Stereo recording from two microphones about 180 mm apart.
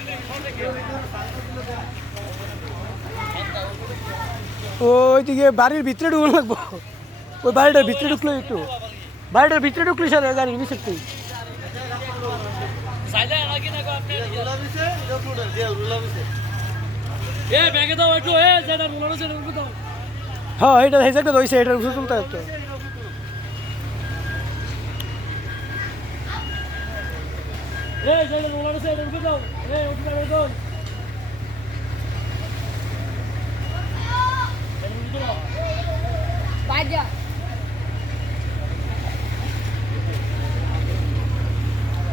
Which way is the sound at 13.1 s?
50° right (ahead or behind).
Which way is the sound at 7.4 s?
10° right (ahead or behind).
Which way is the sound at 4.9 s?
5° left (ahead or behind).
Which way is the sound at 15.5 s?
35° right (ahead or behind).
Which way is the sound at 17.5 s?
65° right (ahead or behind).